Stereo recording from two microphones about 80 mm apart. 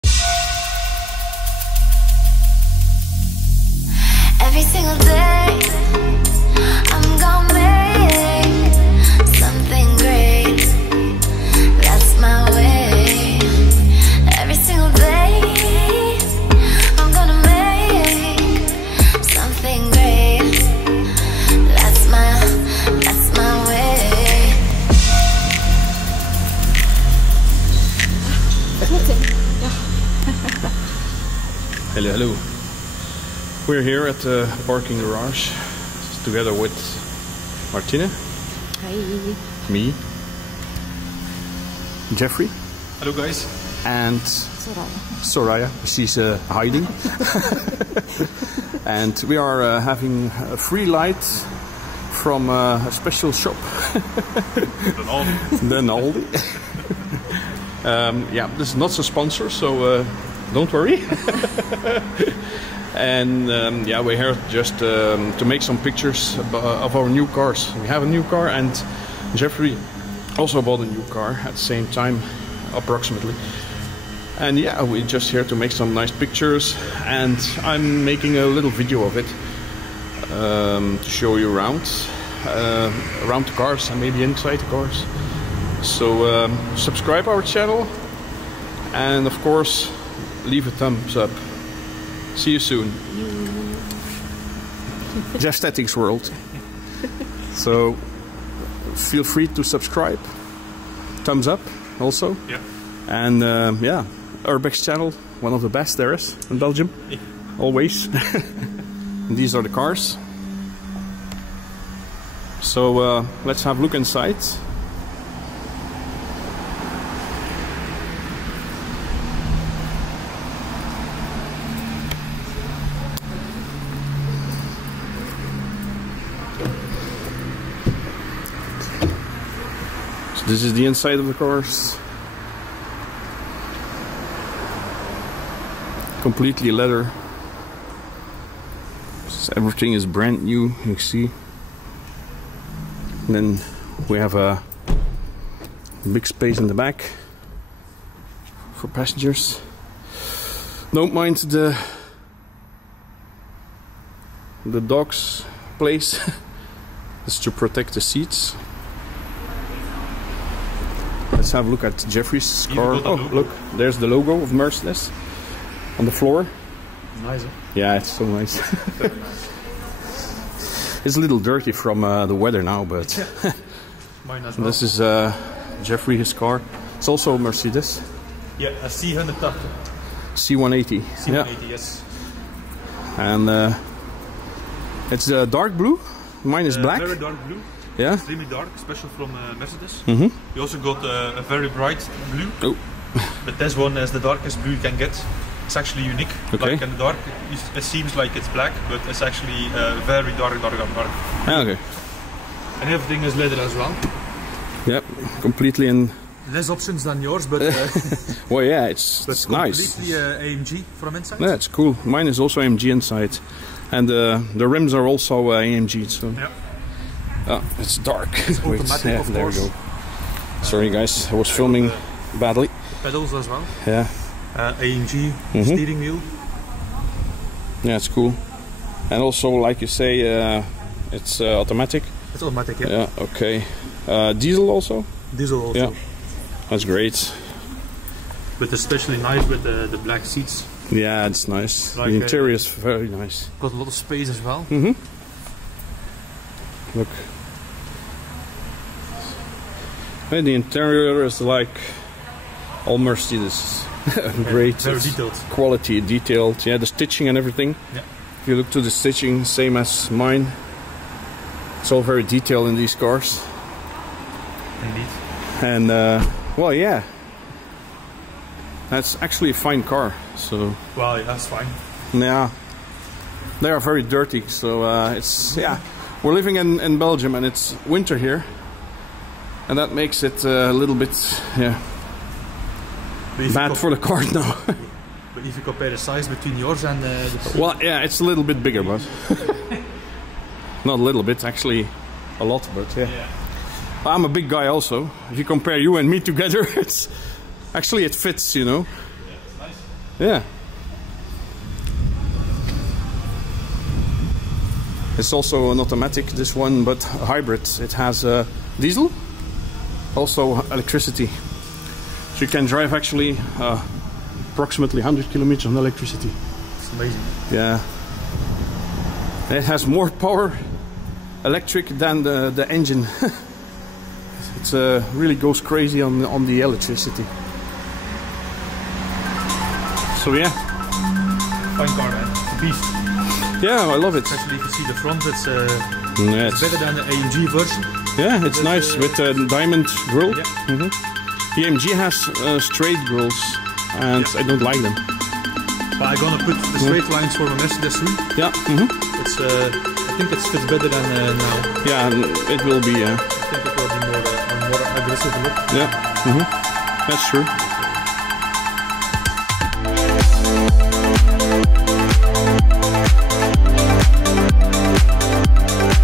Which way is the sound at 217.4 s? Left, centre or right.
Centre.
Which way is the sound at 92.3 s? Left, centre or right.
Centre.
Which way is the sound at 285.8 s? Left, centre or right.
Right.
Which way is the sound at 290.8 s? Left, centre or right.
Left.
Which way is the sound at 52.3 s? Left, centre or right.
Left.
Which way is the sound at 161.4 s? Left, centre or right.
Left.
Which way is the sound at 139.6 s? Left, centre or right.
Centre.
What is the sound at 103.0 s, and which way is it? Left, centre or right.
Speech, left.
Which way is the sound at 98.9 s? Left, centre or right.
Left.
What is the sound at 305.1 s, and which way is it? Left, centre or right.
Speech, left.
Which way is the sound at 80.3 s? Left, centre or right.
Centre.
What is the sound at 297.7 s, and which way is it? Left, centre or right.
Speech, left.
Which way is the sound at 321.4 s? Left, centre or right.
Left.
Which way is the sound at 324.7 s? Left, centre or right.
Left.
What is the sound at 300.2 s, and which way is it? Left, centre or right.
Speech, left.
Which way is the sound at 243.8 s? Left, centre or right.
Right.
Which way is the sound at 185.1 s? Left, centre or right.
Left.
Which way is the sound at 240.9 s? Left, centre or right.
Left.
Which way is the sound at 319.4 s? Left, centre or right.
Left.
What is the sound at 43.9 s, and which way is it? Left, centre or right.
Speech, left.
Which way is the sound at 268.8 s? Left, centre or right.
Left.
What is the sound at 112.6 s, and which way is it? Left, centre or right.
Speech, left.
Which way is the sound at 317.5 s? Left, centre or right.
Left.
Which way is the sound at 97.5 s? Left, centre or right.
Left.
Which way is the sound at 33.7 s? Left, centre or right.
Centre.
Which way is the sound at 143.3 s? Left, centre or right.
Left.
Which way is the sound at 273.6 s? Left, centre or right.
Left.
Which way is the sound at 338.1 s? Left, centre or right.
Centre.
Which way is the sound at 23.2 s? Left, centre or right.
Centre.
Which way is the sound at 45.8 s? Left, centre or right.
Left.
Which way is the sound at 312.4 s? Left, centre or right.
Left.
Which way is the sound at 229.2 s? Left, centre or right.
Centre.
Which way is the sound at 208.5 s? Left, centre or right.
Left.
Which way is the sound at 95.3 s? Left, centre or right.
Left.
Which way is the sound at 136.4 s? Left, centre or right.
Left.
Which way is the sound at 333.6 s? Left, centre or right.
Centre.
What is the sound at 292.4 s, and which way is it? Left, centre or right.
Speech, left.